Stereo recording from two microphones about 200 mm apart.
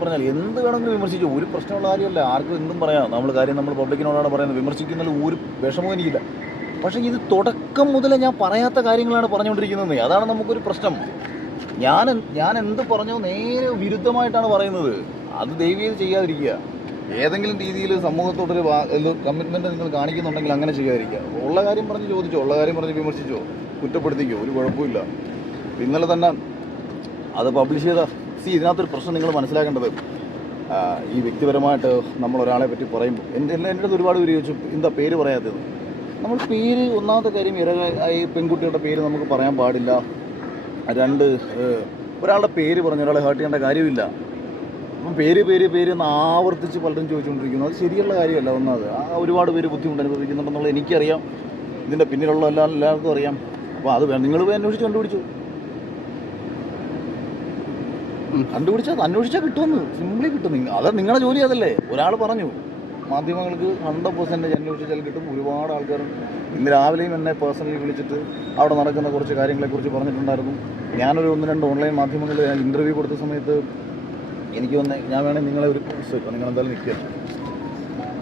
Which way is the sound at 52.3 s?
15° right (ahead or behind).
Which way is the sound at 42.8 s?
15° right (ahead or behind).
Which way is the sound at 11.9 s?
15° right (ahead or behind).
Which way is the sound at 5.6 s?
10° right (ahead or behind).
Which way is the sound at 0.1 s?
10° right (ahead or behind).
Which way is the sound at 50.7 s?
45° right (ahead or behind).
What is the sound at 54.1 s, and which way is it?
A man's voice, centre (ahead or behind).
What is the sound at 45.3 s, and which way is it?
A man's voice, 5° right (ahead or behind).